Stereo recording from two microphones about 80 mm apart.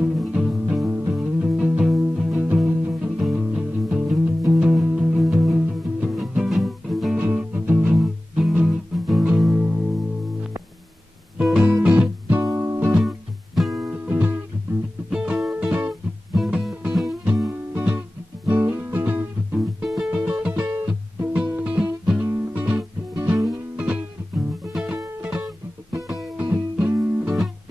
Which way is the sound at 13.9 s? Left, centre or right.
Centre.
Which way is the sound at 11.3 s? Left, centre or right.
Centre.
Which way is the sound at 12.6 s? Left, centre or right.
Right.